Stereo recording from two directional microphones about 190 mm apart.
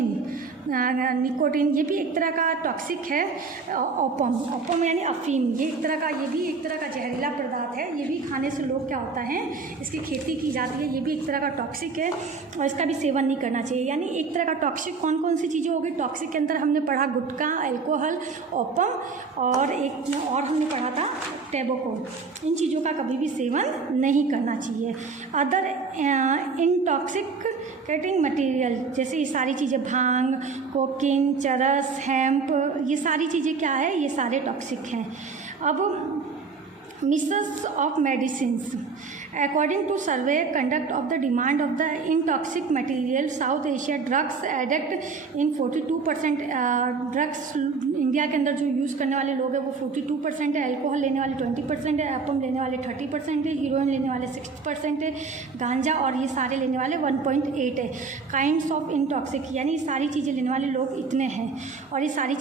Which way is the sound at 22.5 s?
35° right (ahead or behind).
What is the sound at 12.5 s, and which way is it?
A woman's voice, 40° right (ahead or behind).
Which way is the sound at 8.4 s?
45° right (ahead or behind).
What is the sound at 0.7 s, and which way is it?
A woman's voice, 50° right (ahead or behind).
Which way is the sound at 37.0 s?
40° right (ahead or behind).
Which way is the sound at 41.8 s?
45° right (ahead or behind).